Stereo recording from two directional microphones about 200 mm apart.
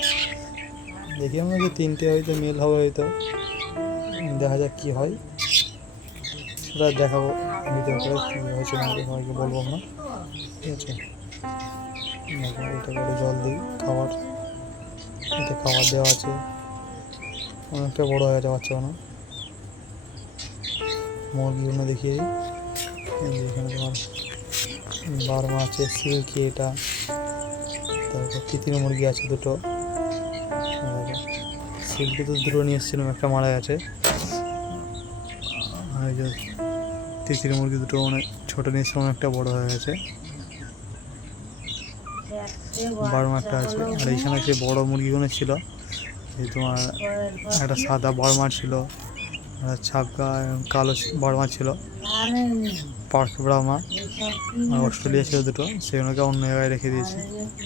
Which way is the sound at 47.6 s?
35° left (ahead or behind).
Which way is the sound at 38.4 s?
30° left (ahead or behind).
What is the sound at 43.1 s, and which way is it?
Speech, 30° left (ahead or behind).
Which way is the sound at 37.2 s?
25° left (ahead or behind).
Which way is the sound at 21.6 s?
25° left (ahead or behind).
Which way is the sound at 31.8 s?
20° left (ahead or behind).